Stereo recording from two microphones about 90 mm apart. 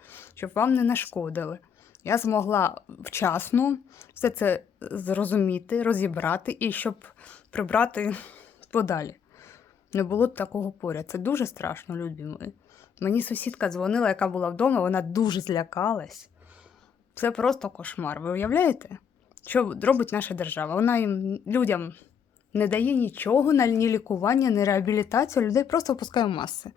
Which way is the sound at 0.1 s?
25° left (ahead or behind).